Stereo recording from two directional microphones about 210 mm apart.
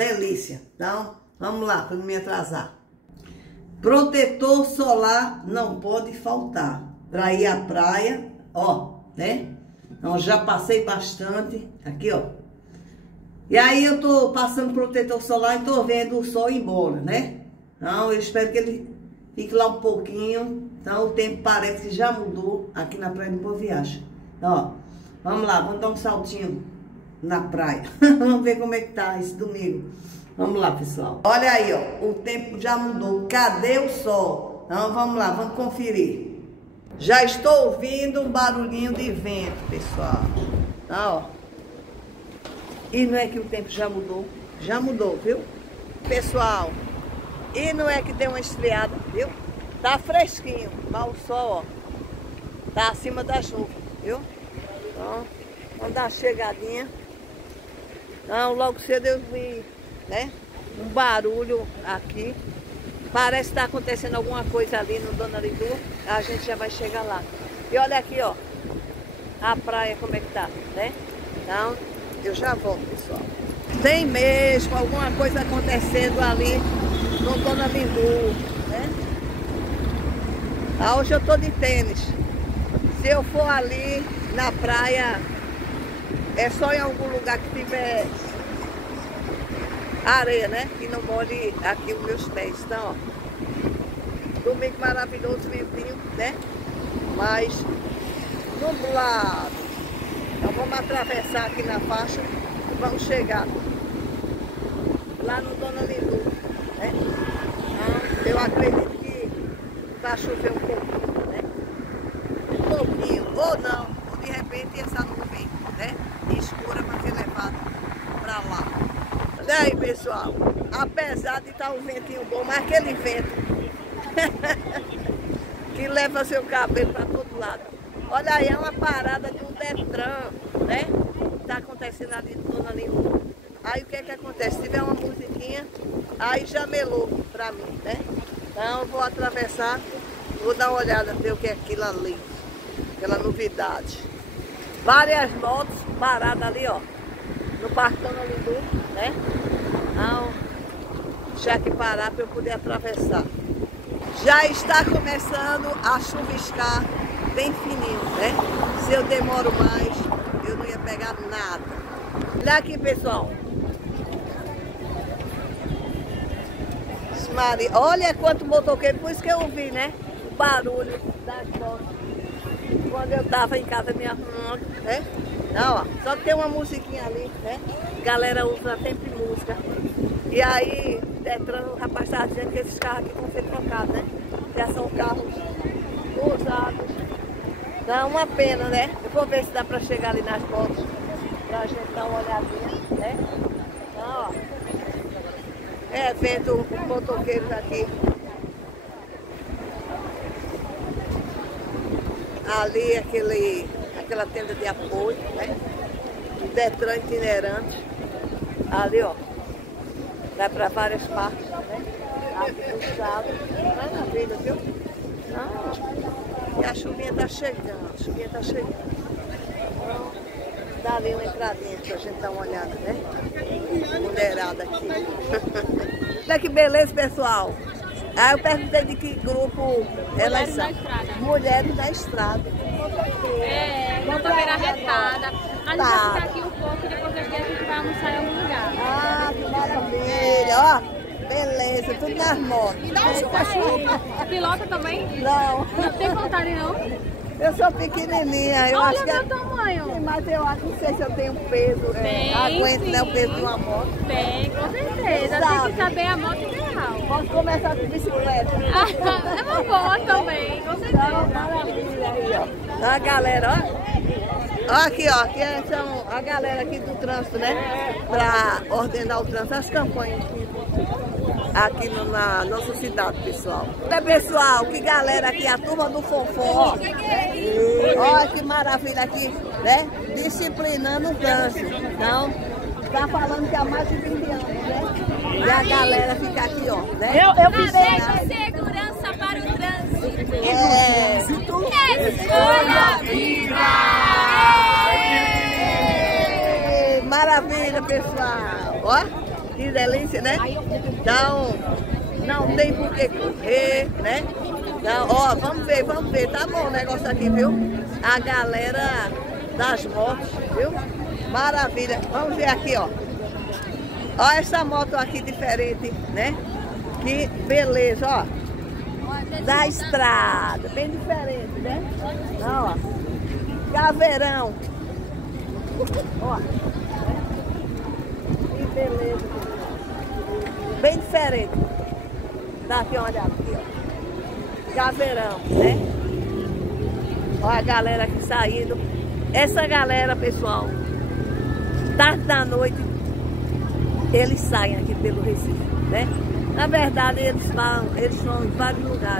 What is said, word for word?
Delícia. Então, vamos lá, para não me atrasar. Protetor solar não pode faltar. Para ir à praia, ó, né? Então, já passei bastante. Aqui, ó. E aí eu tô passando protetor solar e tô vendo o sol ir embora, né? Então, eu espero que ele fique lá um pouquinho. Então, o tempo parece que já mudou aqui na Praia do Boa Viagem. Ó, vamos lá, vamos dar um saltinho na praia. Vamos ver como é que tá esse domingo. Vamos lá, pessoal. Olha aí, ó, o tempo já mudou. Cadê o sol? Então, vamos lá, vamos conferir. Já estou ouvindo um barulhinho de vento, pessoal. Ó. E não é que o tempo já mudou? Já mudou, viu? Pessoal, e não é que deu uma esfriada, viu? Tá fresquinho, mas o sol, ó, tá acima das nuvens, viu? Então, vamos dar uma chegadinha. Então, logo cedo eu vi, né, um barulho aqui. Parece que tá acontecendo alguma coisa ali no Dona Lidu. A gente já vai chegar lá. E olha aqui, ó, a praia como é que tá, né? Então, eu já volto, pessoal. Tem mesmo alguma coisa acontecendo ali no Dona Lidu, né? Ah, hoje eu tô de tênis. Se eu for ali na praia, é só em algum lugar que tiver areia, né? Que não molhe aqui os meus pés. Então, ó, domingo maravilhoso, livrinho, né? Mas nublado. Então vamos atravessar aqui na faixa e vamos chegar lá no Dona Lidu, né? Então, eu acredito que vai chover um pouquinho, né? Um pouquinho, ou não, ou de repente essa nuvem, né, escura vai ser levada pra lá. Olha aí, pessoal, apesar de estar um ventinho bom, mas aquele vento que leva seu cabelo para todo lado. Olha aí, é uma parada de um Detran, né? Tá acontecendo ali no Dona Lidu. Aí o que é que acontece? Se tiver uma musiquinha, aí já melou pra mim, né? Então eu vou atravessar, vou dar uma olhada, ver o que é aquilo ali, aquela novidade. Várias motos paradas ali, ó, no Parque Dona Lidu, né? Então, já que parar para eu poder atravessar. Já está começando a chuviscar bem fininho, né? Se eu demoro mais, eu não ia pegar nada. Olha aqui, pessoal. Maria, olha quanto motoqueiro, por isso que eu ouvi, né? O barulho das motos. Quando eu tava em casa me arrumando, né? Não, ó, só que tem uma musiquinha ali, né? A galera usa sempre música. E aí, Detran, o rapaz estava dizendo que esses carros aqui vão ser trocados, né? Já são carros usados. Dá uma pena, né? Eu vou ver se dá para chegar ali nas motos, pra gente dar uma olhadinha, né? É, vendo o motoqueiro daqui. Ali aquele, aquela tenda de apoio, né? O Detran itinerante. Ali, ó. Vai para várias partes, né? Aqui puxado. Maravilha, viu? Ah, e a chuvinha tá chegando, a chuvinha tá chegando. Então, dá ali uma entradinha pra gente dar uma olhada, né? Mulherada aqui. Olha que beleza, pessoal. Aí eu perguntei de que grupo elas são. Mulheres da Estrada. É, motoqueira arretada. A gente vai ficar aqui um pouco e depois daqui a gente vai almoçar em algum lugar. Ah, que maravilha. Ó. Beleza, tudo nas motos. E dá um cachorro. Pilota também? Não. Não tem vontade, não? Eu sou pequenininha. Eu Olha acho que meu é... tamanho. Mas eu acho, não sei se eu tenho peso. Tem, é, aguento né, o peso de uma moto. Tem, com certeza. Sabe. Tem que saber a moto ideal. Posso começar com bicicleta. Ah, é uma boa também, com certeza. Então, maravilha aí, ó. A galera, ó. Ó aqui, ó. Aqui são a galera aqui do trânsito, né? Pra ordenar o trânsito, as campanhas aqui. Aqui no, na nossa cidade, pessoal. Olha, pessoal, que galera aqui, a turma do Fofó. Olha que maravilha aqui, né? Disciplinando o trânsito. Então, tá falando que há mais de vinte anos, né? E a galera fica aqui, ó, né? Eu, eu virei segurança para o trânsito. É. Escolha a vida! É. Maravilha, pessoal. Ó. Que delícia, né? Então, não tem por que correr, né? Então, ó, vamos ver, vamos ver. Tá bom o negócio aqui, viu? A galera das motos, viu? Maravilha. Vamos ver aqui, ó. Ó essa moto aqui diferente, né? Que beleza, ó. Da Estrada. Bem diferente, né? Não, ó. Caveirão. Ó. Que beleza. Bem diferente. Dá aqui uma olhada aqui, ó. Caveirão, né? Olha a galera aqui saindo. Essa galera, pessoal, tarde da noite, eles saem aqui pelo Recife, né? Na verdade, eles vão, eles vão em vários lugares.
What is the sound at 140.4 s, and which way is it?
Speech, centre (ahead or behind).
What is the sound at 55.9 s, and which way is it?
Speech, 10° left (ahead or behind).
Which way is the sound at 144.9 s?
5° left (ahead or behind).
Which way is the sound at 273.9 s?
10° left (ahead or behind).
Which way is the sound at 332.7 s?
10° left (ahead or behind).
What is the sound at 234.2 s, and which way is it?
Chatter, centre (ahead or behind).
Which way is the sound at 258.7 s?
5° right (ahead or behind).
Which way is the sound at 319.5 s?
10° left (ahead or behind).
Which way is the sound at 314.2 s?
5° left (ahead or behind).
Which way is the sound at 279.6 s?
15° left (ahead or behind).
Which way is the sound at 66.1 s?
5° left (ahead or behind).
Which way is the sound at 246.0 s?
5° right (ahead or behind).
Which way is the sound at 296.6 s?
15° left (ahead or behind).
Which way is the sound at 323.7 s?
10° left (ahead or behind).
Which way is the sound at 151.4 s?
5° left (ahead or behind).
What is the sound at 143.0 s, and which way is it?
Speech, centre (ahead or behind).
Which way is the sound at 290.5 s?
15° left (ahead or behind).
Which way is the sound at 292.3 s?
5° right (ahead or behind).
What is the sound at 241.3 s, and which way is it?
Speech, 15° left (ahead or behind).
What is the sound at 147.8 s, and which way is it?
Speech, 10° left (ahead or behind).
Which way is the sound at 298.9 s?
5° left (ahead or behind).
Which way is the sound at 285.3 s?
15° left (ahead or behind).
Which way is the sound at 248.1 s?
15° left (ahead or behind).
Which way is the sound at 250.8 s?
10° left (ahead or behind).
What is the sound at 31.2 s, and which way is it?
A man's voice, centre (ahead or behind).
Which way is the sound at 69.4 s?
10° left (ahead or behind).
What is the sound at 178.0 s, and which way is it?
Speech, 10° left (ahead or behind).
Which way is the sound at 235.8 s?
15° left (ahead or behind).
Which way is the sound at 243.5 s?
10° right (ahead or behind).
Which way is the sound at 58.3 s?
10° left (ahead or behind).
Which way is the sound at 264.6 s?
Centre (ahead or behind).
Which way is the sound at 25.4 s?
55° left (ahead or behind).